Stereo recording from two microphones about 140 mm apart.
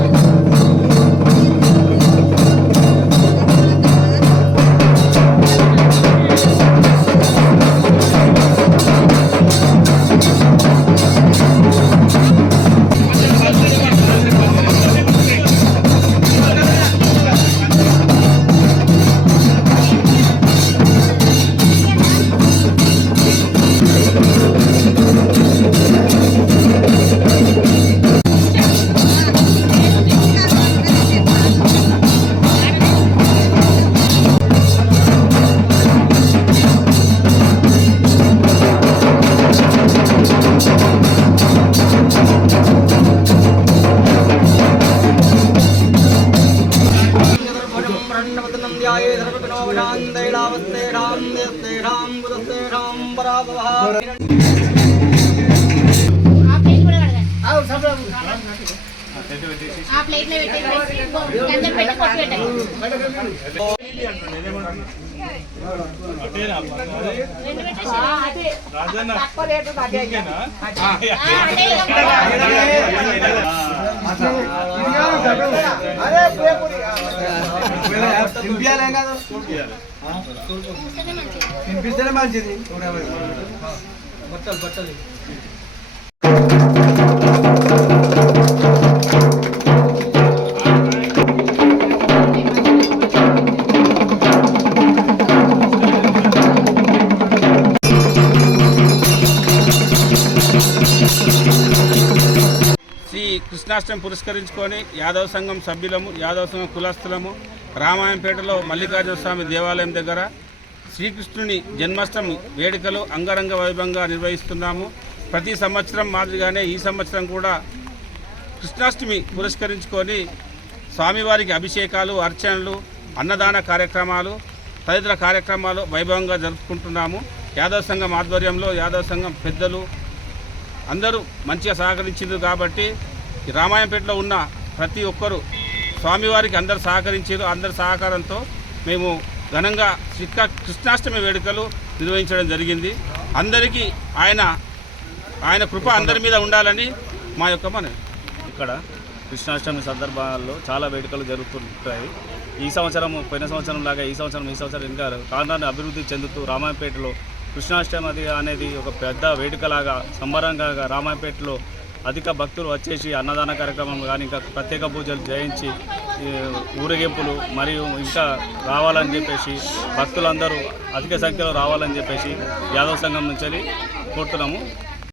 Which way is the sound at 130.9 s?
45° left (ahead or behind).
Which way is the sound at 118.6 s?
45° left (ahead or behind).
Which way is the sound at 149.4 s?
10° left (ahead or behind).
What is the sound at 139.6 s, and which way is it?
Speech, 45° left (ahead or behind).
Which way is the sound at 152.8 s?
15° left (ahead or behind).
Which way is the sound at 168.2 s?
10° left (ahead or behind).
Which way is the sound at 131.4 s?
45° left (ahead or behind).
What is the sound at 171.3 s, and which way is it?
A man's voice, 5° left (ahead or behind).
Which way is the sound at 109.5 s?
40° left (ahead or behind).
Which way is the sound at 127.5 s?
45° left (ahead or behind).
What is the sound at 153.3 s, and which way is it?
A man's voice, 15° left (ahead or behind).